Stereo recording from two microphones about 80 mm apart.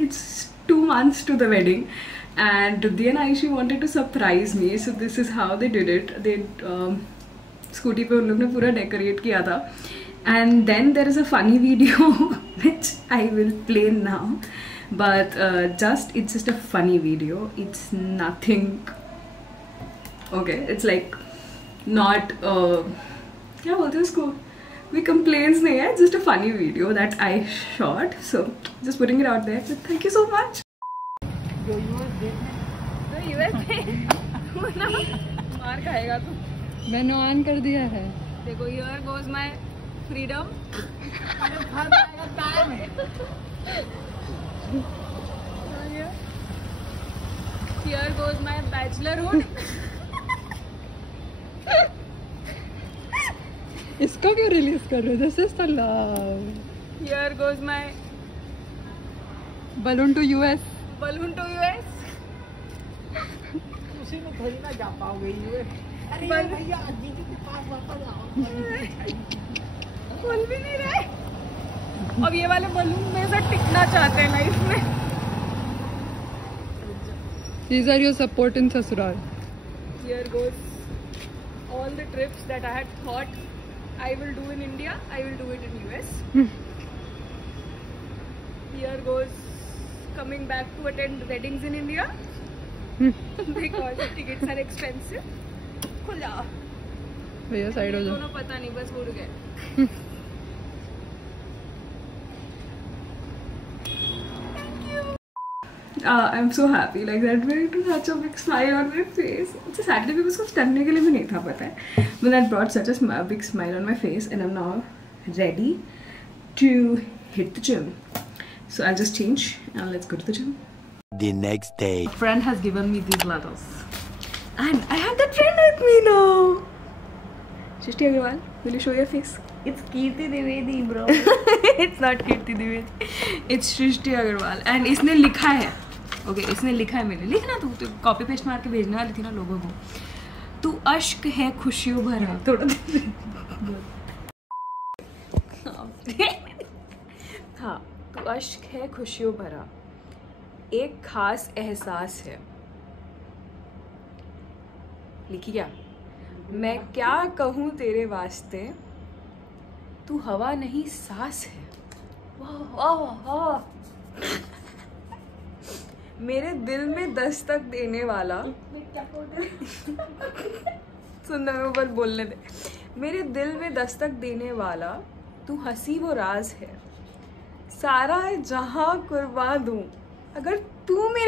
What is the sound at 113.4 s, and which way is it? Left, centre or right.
Speech, centre.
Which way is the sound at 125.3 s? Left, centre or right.
Left.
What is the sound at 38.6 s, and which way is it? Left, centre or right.
A woman's voice, centre.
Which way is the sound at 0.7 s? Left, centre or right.
Centre.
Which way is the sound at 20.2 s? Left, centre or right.
Centre.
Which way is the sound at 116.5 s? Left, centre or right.
Centre.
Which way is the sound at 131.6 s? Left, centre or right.
Centre.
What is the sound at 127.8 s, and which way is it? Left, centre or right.
A woman's voice, left.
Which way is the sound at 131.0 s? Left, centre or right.
Left.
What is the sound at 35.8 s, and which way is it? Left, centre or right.
Speech, centre.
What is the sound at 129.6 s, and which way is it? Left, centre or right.
Speech, centre.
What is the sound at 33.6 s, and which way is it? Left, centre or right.
Speech, centre.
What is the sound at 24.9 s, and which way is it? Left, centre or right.
A woman's voice, centre.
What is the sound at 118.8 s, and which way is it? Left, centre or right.
Speech, centre.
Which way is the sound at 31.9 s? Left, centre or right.
Centre.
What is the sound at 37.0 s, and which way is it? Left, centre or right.
Speech, left.